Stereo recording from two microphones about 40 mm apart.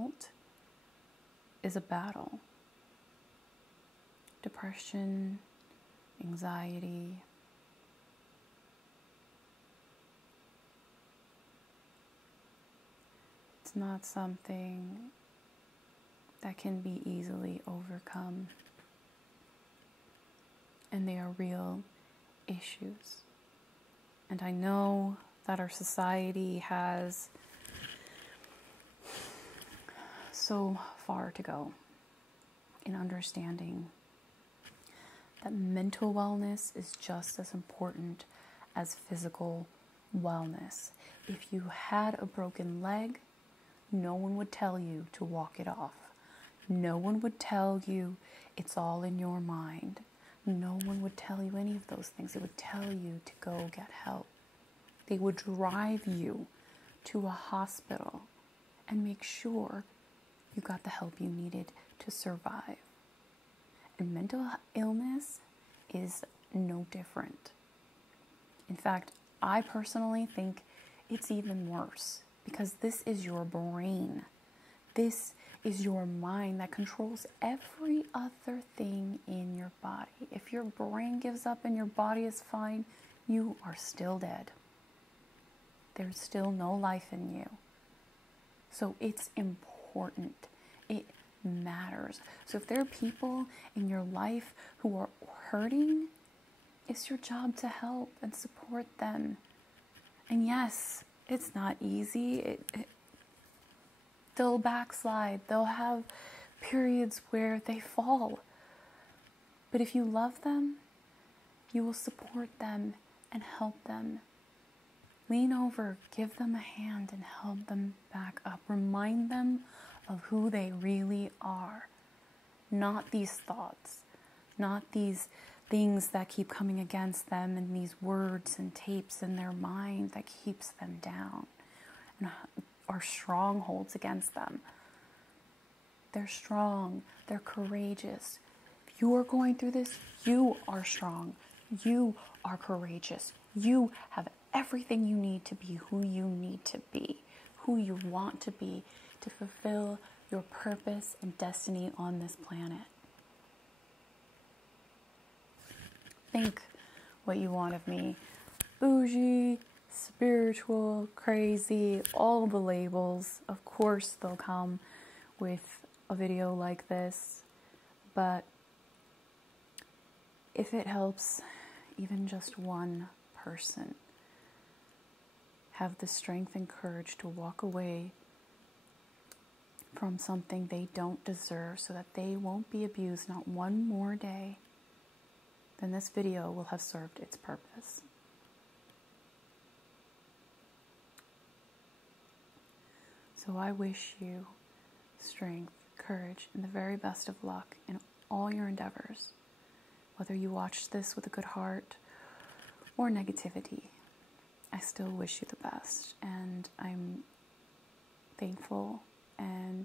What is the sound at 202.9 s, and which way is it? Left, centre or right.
Speech, centre.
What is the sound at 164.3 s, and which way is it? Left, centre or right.
Speech, centre.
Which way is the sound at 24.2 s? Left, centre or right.
Centre.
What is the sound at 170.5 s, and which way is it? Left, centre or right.
Speech, left.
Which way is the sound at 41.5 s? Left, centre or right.
Centre.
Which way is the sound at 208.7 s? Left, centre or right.
Centre.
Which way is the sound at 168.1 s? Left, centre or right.
Left.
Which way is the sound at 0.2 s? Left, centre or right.
Centre.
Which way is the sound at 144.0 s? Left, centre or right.
Centre.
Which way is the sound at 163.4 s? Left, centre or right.
Centre.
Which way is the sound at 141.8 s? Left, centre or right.
Left.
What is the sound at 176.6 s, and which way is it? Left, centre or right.
Speech, centre.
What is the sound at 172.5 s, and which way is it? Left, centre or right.
Speech, centre.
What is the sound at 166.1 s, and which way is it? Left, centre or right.
Speech, left.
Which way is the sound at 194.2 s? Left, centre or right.
Centre.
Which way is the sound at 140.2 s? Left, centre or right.
Left.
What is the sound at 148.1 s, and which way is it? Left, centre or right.
Speech, left.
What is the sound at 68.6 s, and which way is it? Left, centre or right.
Speech, centre.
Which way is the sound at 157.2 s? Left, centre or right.
Centre.